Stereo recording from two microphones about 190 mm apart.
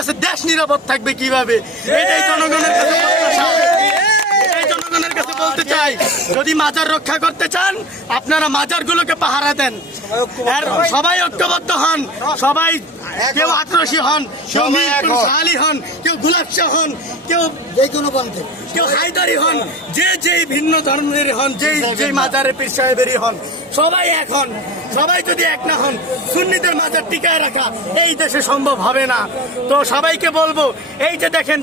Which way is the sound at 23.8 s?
35° right (ahead or behind).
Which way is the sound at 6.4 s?
Centre (ahead or behind).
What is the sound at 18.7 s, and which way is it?
A man's voice, 55° left (ahead or behind).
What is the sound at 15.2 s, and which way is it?
A man's voice, 50° left (ahead or behind).